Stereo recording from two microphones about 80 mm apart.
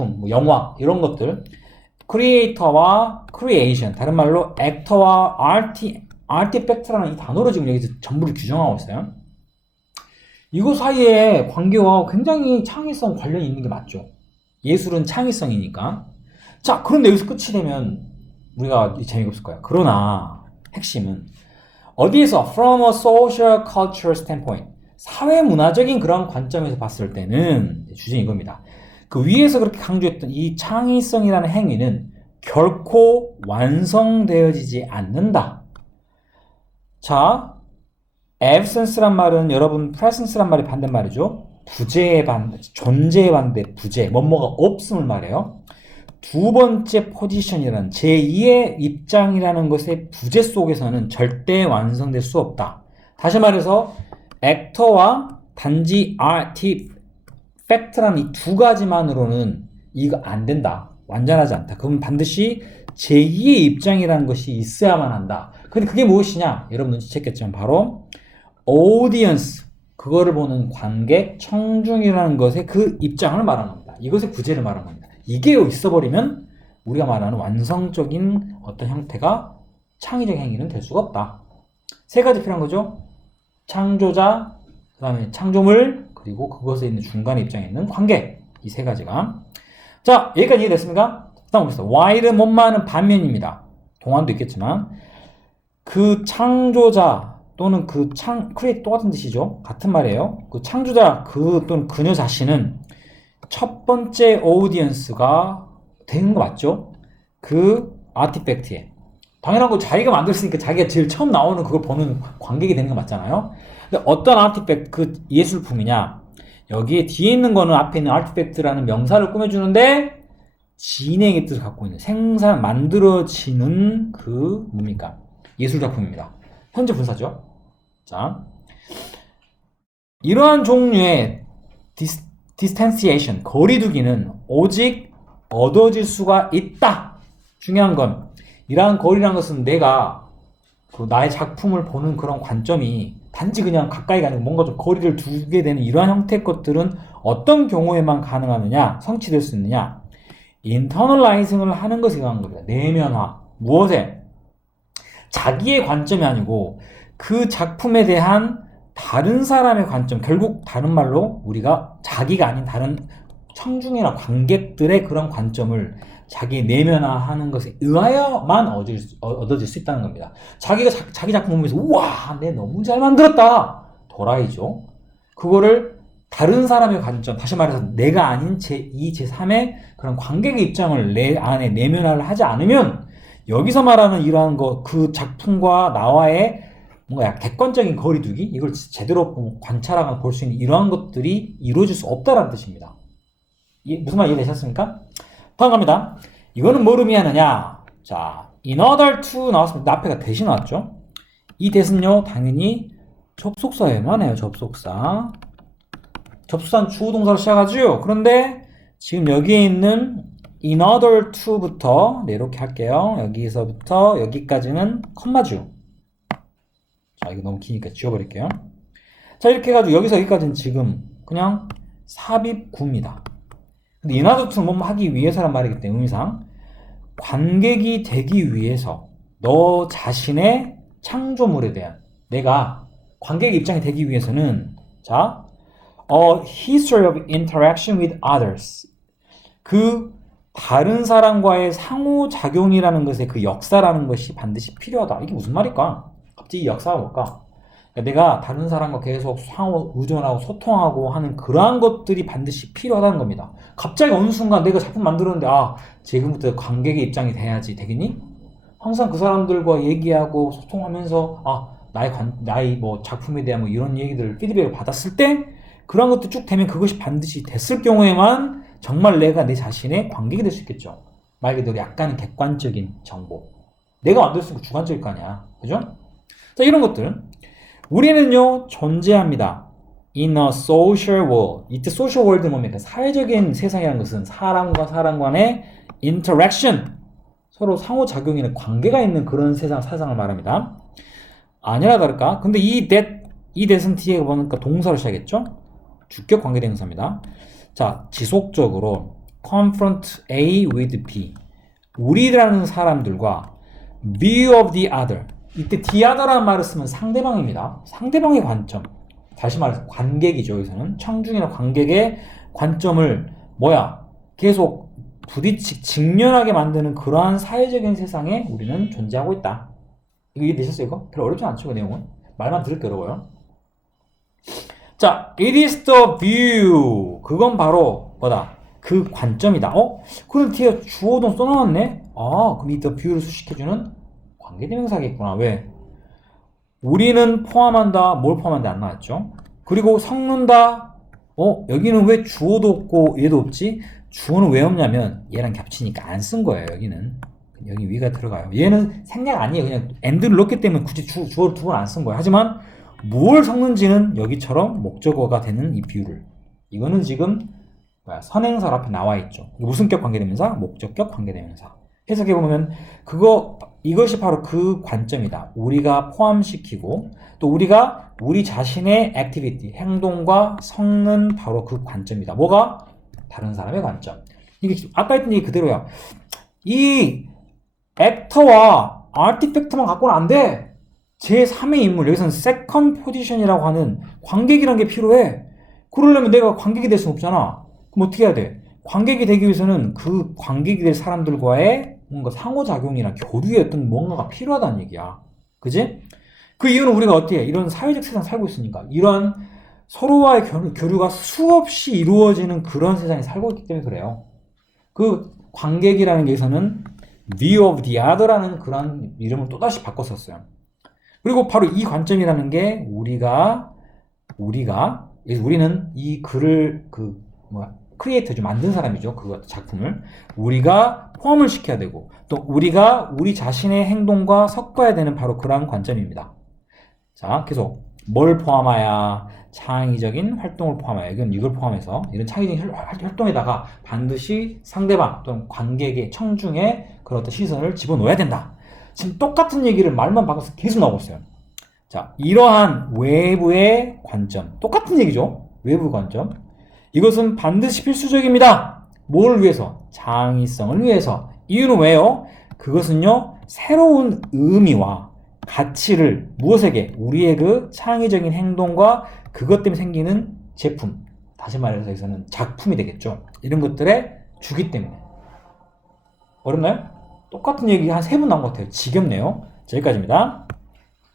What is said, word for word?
뭐 영화 이런 것들 크리에이터와 크리에이션 다른 말로 액터와 아티, 아티팩트라는 이 단어로 지금 여기서 전부를 규정하고 있어요. 이거 사이에 관계와 굉장히 창의성 관련이 있는 게 맞죠. 예술은 창의성이니까. 자, 그런데 여기서 끝이 되면 우리가 재미가 없을 거야. 그러나 핵심은 어디에서 from a social cultural standpoint 사회 문화적인 그런 관점에서 봤을 때는 주제는 이겁니다. 그 위에서 그렇게 강조했던 이 창의성이라는 행위는 결코 완성되어지지 않는다. 자, absence란 말은 여러분 presence란 말이 반대말이죠. 부재의 반대, 존재의 반대, 부재, 뭐뭐가 없음을 말해요. 두 번째 포지션이라는 제이의 입장이라는 것의 부재 속에서는 절대 완성될 수 없다. 다시 말해서 액터와 단지 아티팩트라는 이 두 가지만으로는 이거 안 된다. 완전하지 않다. 그럼 반드시 제이의 입장이라는 것이 있어야만 한다. 근데 그게 무엇이냐? 여러분 눈치챘겠지만 바로 audience, 그거를 보는 관객, 청중이라는 것의 그 입장을 말하는 겁니다. 이것의 부재를 말하는 겁니다. 이게 있어버리면 우리가 말하는 완성적인 어떤 형태가 창의적 행위는 될 수가 없다. 세 가지 필요한 거죠. 창조자, 그 다음에 창조물, 그리고 그것에 있는 중간에 입장에 있는 관객. 이 세 가지가. 자, 여기까지 이해됐습니까? 다음 보겠습니다. while은 못마는 반면입니다. 동안도 있겠지만 그 창조자 또는 그 창, 크리에이트 똑같은 뜻이죠. 같은 말이에요. 그 창조자 그 또는 그녀 자신은 첫 번째 오디언스가 되는 거 맞죠? 그 아티팩트에. 당연한 거 자기가 만들었으니까 자기가 제일 처음 나오는 그걸 보는 관객이 되는 거 맞잖아요. 근데 어떤 아티팩트, 그 예술품이냐? 여기에 뒤에 있는 거는 앞에 있는 아티팩트라는 명사를 꾸며주는데 진행의 뜻을 갖고 있는 생산, 만들어지는 그 뭡니까? 예술작품입니다. 현재 분사죠. 자, 이러한 종류의 디스, 디스텐시에이션, 거리두기는 오직 얻어질 수가 있다. 중요한 건 이러한 거리라는 것은 내가 그 나의 작품을 보는 그런 관점이 단지 그냥 가까이가 아니고 뭔가 좀 거리를 두게 되는 이러한 형태의 것들은 어떤 경우에만 가능하느냐, 성취될 수 있느냐? 인터널라이징을 하는 것에 의한 겁니다. 내면화. 무엇에? 자기의 관점이 아니고 그 작품에 대한 다른 사람의 관점, 결국 다른 말로 우리가 자기가 아닌 다른 청중이나 관객들의 그런 관점을 자기의 내면화하는 것에 의하여만 얻어질 수, 얻어질 수 있다는 겁니다. 자기가 자, 자기 작품 보면서 우와, 내 너무 잘 만들었다. 도라이죠. 그거를 다른 사람의 관점, 다시 말해서 내가 아닌 제이, 제삼의 그런 관객의 입장을 내 안에 내면화를 하지 않으면 여기서 말하는 이러한 거, 그 작품과 나와의 뭔가 약 객관적인 거리두기, 이걸 제대로 관찰하거나 볼 수 있는 이러한 것들이 이루어질 수 없다는 뜻입니다. 이, 무슨 말 이해되셨습니까? 다음 갑니다. 이거는 뭘 의미하느냐? 자, in order to 나왔습니다. 앞에가 대신 나왔죠? 이 대신요, 당연히 접속사에만 해요, 접속사. 접속사는 주어 동사로 시작하죠? 그런데 지금 여기에 있는 in order to부터, 네, 이렇게 할게요. 여기서부터 여기까지는 컴마죠. 자, 이거 너무 기니까 지워버릴게요. 자, 이렇게 해가지고 여기서 여기까지는 지금 그냥 삽입구입니다. 근데 in order to 뭐 하기 위해서란 말이기 때문에 의미상 관객이 되기 위해서 너 자신의 창조물에 대한 내가 관객의 입장이 되기 위해서는 자, a history of interaction with others 그 다른 사람과의 상호작용이라는 것의 그 역사라는 것이 반드시 필요하다. 이게 무슨 말일까? 갑자기 이 역사가 뭘까? 내가 다른 사람과 계속 상호 의존하고 소통하고 하는 그러한 것들이 반드시 필요하다는 겁니다. 갑자기 어느 순간 내가 작품 만들었는데 아 지금부터 관객의 입장이 돼야지 되겠니? 항상 그 사람들과 얘기하고 소통하면서 아 나의 관, 나의 뭐 작품에 대한 뭐 이런 얘기들 피드백을 받았을 때 그런 것도 쭉 되면 그것이 반드시 됐을 경우에만 정말 내가 내 자신의 관객이 될 수 있겠죠. 말 그대로 약간은 객관적인 정보. 내가 만들었으니까 주관적일 거 아니야. 그죠? 자, 이런 것들. 우리는요, 존재합니다. In a social world. 이때 social world는 뭡니까? 사회적인 세상이라는 것은 사람과 사람 간의 interaction. 서로 상호작용이나 관계가 있는 그런 세상, 세상을 말합니다. 아니라 다를까? 근데 이 that, 이 that은 뒤에 보니까 동사로 시작했죠? 주격 관계대명사입니다. 자, 지속적으로 confront A with B. 우리라는 사람들과 view of the other. 이때 the other라는 말을 쓰면 상대방입니다. 상대방의 관점. 다시 말해서 관객이죠. 여기서는 청중이나 관객의 관점을 뭐야? 계속 부딪히 직면하게 만드는 그러한 사회적인 세상에 우리는 존재하고 있다. 이거 이해되셨어요? 이거? 별로 어렵지 않죠? 그 내용은. 말만 들을게 어려워요. 자, it is the view. 그건 바로 뭐다? 그 관점이다. 어? 그럼 뒤에 주어도 써놨네? 아, 그럼 이 the view를 수식해주는 관계대명사겠구나. 왜? 우리는 포함한다. 뭘 포함한다? 안 나왔죠? 그리고 섞는다. 어? 여기는 왜 주어도 없고 얘도 없지? 주어는 왜 없냐면 얘랑 겹치니까 안 쓴 거예요. 여기는. 여기 위가 들어가요. 얘는 생략 아니에요. 그냥 and를 넣었기 때문에 굳이 주, 주어를 두 번 안 쓴 거예요. 하지만 뭘 섞는지는 여기처럼 목적어가 되는 이 비유를. 이거는 지금 뭐야, 선행사 앞에 나와 있죠. 무슨 격 관계대명사? 목적격 관계대명사. 해석해보면 그거 이것이 바로 그 관점이다. 우리가 포함시키고 또 우리가 우리 자신의 액티비티, 행동과 섞는 바로 그 관점이다. 뭐가? 다른 사람의 관점. 이게 아까 했던 얘기 그대로야. 이 액터와 아티팩트만 갖고는 안 돼. 제삼의 인물, 여기서는 세컨드 포지션이라고 하는 관객이라는 게 필요해. 그러려면 내가 관객이 될 수 없잖아. 그럼 어떻게 해야 돼? 관객이 되기 위해서는 그 관객이 될 사람들과의 뭔가 상호작용이나 교류의 어떤 뭔가가 필요하다는 얘기야. 그지? 그 이유는 우리가 어떻게 해? 이런 사회적 세상 살고 있으니까. 이런 서로와의 교류, 교류가 수없이 이루어지는 그런 세상에 살고 있기 때문에 그래요. 그 관객이라는 게에서는 view of the other라는 그런 이름을 또다시 바꿨었어요. 그리고 바로 이 관점이라는 게 우리가 우리가 우리는 이 글을 그 뭐야 크리에이터 좀 만든 사람이죠. 그 작품을 우리가 포함을 시켜야 되고 또 우리가 우리 자신의 행동과 섞어야 되는 바로 그러한 관점입니다. 자, 계속 뭘 포함하야? 창의적인 활동을 포함하여. 이건 이걸 포함해서 이런 창의적인 활동에다가 반드시 상대방 또는 관객의 청중의 그런 어떤 시선을 집어넣어야 된다. 지금 똑같은 얘기를 말만 바꿔서 계속 나오고 있어요. 자, 이러한 외부의 관점. 똑같은 얘기죠. 외부 관점. 이것은 반드시 필수적입니다. 뭘 위해서? 창의성을 위해서. 이유는 왜요? 그것은요, 새로운 의미와 가치를 무엇에게? 우리의 그 창의적인 행동과 그것 때문에 생기는 제품, 다시 말해서 여기서는 작품이 되겠죠. 이런 것들에 주기 때문에. 어렵나요? 똑같은 얘기 한 세 번 나온 것 같아요. 지겹네요. 자, 여기까지입니다.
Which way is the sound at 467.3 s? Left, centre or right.
Left.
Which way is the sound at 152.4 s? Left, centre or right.
Left.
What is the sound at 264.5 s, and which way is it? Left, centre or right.
A man's voice, left.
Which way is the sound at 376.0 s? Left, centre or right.
Left.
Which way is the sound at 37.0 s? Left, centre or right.
Left.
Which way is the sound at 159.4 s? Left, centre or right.
Left.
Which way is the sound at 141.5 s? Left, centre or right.
Left.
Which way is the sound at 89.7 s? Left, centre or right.
Left.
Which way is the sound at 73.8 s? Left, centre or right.
Left.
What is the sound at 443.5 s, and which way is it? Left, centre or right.
Speech, left.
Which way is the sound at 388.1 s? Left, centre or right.
Left.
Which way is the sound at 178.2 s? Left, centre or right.
Left.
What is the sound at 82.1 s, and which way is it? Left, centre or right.
Speech, left.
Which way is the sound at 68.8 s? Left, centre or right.
Left.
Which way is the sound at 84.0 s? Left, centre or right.
Left.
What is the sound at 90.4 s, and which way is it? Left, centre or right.
Speech, left.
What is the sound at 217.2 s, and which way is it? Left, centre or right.
Speech, left.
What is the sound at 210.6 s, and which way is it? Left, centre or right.
Speech, left.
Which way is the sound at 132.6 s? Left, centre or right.
Left.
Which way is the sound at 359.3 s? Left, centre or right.
Left.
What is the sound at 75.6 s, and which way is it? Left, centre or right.
A woman's voice, left.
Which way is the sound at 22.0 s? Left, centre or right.
Left.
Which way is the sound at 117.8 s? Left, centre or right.
Left.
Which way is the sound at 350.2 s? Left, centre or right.
Left.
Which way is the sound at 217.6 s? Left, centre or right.
Left.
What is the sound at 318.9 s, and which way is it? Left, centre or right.
Speech, left.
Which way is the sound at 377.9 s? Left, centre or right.
Left.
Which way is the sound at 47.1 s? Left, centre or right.
Left.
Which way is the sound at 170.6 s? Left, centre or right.
Left.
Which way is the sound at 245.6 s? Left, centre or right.
Left.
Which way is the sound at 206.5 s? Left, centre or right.
Left.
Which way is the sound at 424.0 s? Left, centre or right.
Left.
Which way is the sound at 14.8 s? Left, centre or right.
Left.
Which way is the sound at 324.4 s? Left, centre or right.
Left.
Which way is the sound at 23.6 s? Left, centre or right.
Left.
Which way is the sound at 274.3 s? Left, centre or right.
Left.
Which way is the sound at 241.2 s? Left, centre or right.
Left.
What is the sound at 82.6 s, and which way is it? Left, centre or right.
Speech, left.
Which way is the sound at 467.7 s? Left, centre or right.
Left.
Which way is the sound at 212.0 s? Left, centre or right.
Left.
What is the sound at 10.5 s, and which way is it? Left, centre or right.
Speech, left.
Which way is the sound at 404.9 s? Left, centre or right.
Left.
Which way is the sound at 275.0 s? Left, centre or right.
Left.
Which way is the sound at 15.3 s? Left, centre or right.
Left.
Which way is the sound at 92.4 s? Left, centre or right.
Left.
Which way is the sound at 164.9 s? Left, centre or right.
Left.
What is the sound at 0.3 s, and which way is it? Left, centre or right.
Speech, left.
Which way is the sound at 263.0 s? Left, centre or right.
Left.